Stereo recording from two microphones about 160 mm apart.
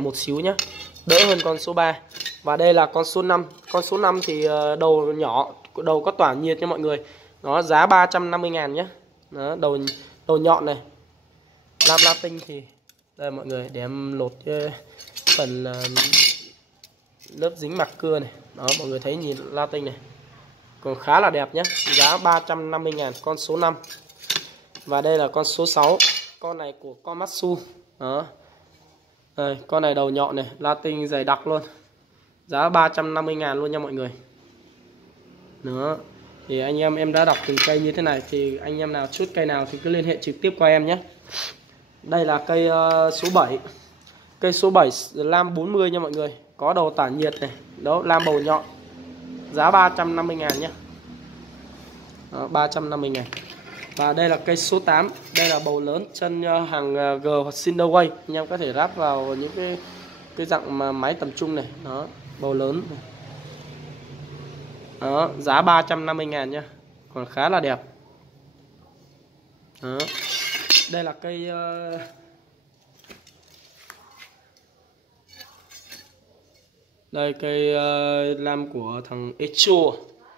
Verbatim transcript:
một xíu nhá, đỡ hơn con số ba. Và đây là con số năm. Con số năm thì đầu nhỏ, đầu có tỏa nhiệt nha mọi người. Nó giá ba trăm năm mươi ngàn nhá. Đó, đầu đầu nhọn này. Lam Latin thì đây mọi người, để em lột cái phần lớp dính mặt cưa này. Đó mọi người thấy nhìn Latin này. Còn khá là đẹp nhé. Giá ba trăm năm mươi ngàn con số năm. Và đây là con số sáu. Con này của Komatsu. Đó. Đây, con này đầu nhọn này, Latin dày đặc luôn. Giá ba trăm năm mươi ngàn luôn nha mọi người. Đó. Thì anh em em đã đọc từng cây như thế này, thì anh em nào chốt cây nào thì cứ liên hệ trực tiếp qua em nhé. Đây là cây uh, số bảy. Cây số bảy lam bốn mươi nha mọi người. Có đầu tản nhiệt này. Đó, lam bầu nhọn. Giá ba trăm năm mươi ngàn nhé. Đó, ba trăm năm mươi ngàn. Và đây là cây số tám. Đây là bầu lớn chân hàng G hoặc Cinderway. Anh em có thể ráp vào những cái cái dạng mà máy tầm trung này. Đó, bầu lớn này. Đó, giá ba trăm năm mươi ngàn nhá. Còn khá là đẹp. Đó. Đây là cây uh... đây cây uh, lam của thằng Echo.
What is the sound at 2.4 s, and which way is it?
Speech, 20° right (ahead or behind).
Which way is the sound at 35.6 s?
10° right (ahead or behind).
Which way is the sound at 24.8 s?
30° right (ahead or behind).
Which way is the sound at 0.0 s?
10° right (ahead or behind).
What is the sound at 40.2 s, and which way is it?
Speech, 85° right.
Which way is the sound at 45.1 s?
30° right (ahead or behind).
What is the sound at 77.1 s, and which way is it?
Speech, 40° right (ahead or behind).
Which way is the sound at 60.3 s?
20° right (ahead or behind).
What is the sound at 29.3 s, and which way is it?
A man's voice, 25° right (ahead or behind).